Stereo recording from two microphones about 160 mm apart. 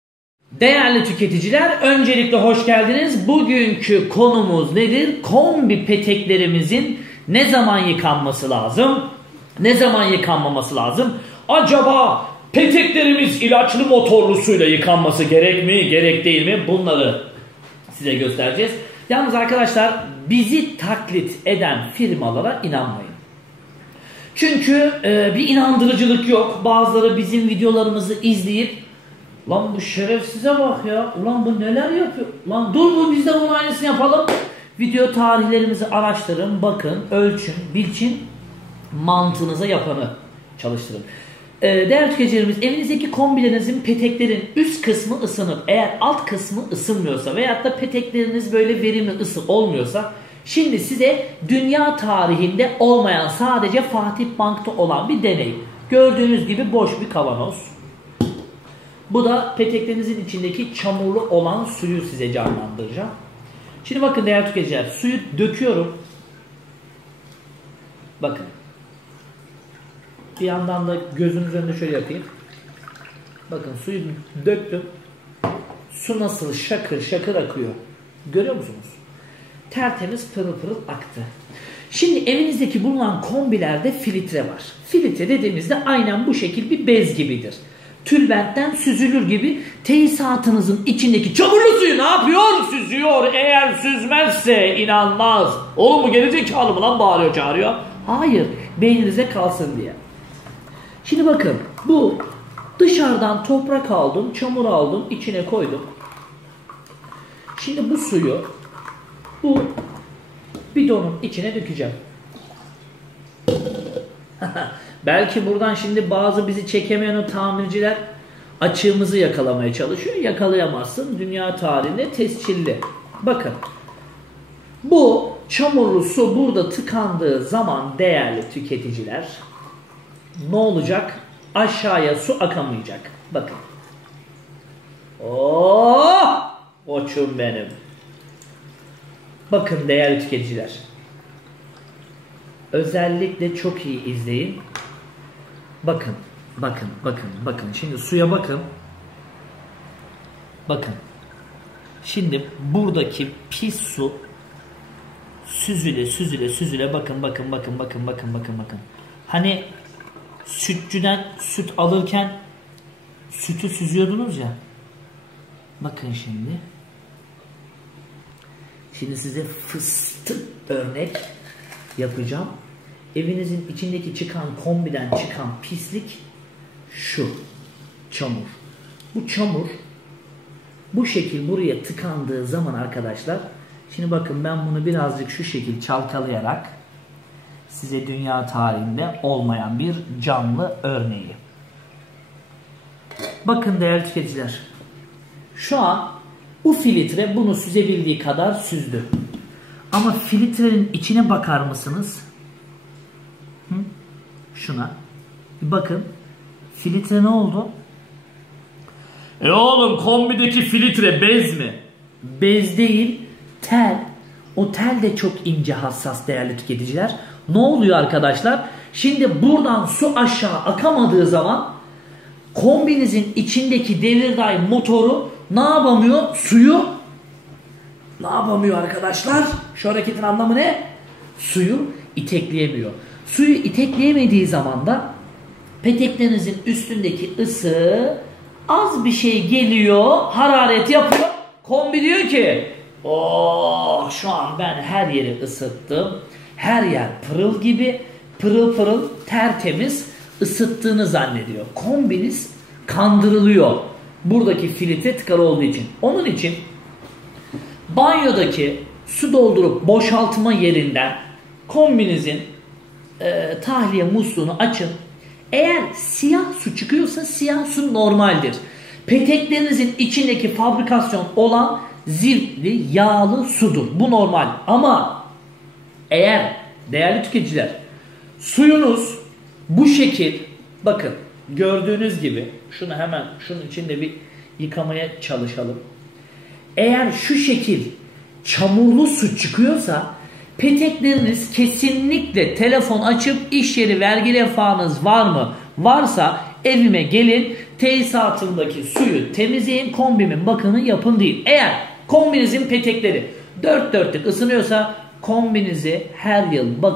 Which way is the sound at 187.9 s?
20° left (ahead or behind).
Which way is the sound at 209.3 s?
15° left (ahead or behind).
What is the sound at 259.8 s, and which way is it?
A woman's voice, 5° left (ahead or behind).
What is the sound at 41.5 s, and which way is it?
Speech, 10° left (ahead or behind).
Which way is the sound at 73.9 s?
10° left (ahead or behind).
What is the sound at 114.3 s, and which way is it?
A man's voice, 5° left (ahead or behind).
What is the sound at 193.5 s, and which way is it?
Speech, 15° left (ahead or behind).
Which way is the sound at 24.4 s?
10° left (ahead or behind).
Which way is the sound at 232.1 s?
5° left (ahead or behind).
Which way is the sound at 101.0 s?
5° left (ahead or behind).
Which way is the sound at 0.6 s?
Centre (ahead or behind).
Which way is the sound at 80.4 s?
Centre (ahead or behind).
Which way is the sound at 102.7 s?
5° left (ahead or behind).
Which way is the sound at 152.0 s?
45° left (ahead or behind).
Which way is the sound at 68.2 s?
5° left (ahead or behind).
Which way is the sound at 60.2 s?
5° left (ahead or behind).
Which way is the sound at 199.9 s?
15° left (ahead or behind).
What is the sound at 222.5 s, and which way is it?
Speech, 5° left (ahead or behind).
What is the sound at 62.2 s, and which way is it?
Speech, 5° left (ahead or behind).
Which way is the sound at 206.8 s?
15° left (ahead or behind).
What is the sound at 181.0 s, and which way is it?
A man's voice, 10° left (ahead or behind).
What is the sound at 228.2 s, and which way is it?
A man's voice, 15° right (ahead or behind).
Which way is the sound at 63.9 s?
5° left (ahead or behind).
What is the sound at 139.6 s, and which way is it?
A man's voice, 5° left (ahead or behind).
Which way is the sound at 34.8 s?
10° left (ahead or behind).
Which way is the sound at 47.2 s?
5° left (ahead or behind).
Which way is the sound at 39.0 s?
5° left (ahead or behind).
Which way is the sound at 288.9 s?
15° left (ahead or behind).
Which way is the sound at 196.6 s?
25° left (ahead or behind).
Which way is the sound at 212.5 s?
10° left (ahead or behind).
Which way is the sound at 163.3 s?
40° left (ahead or behind).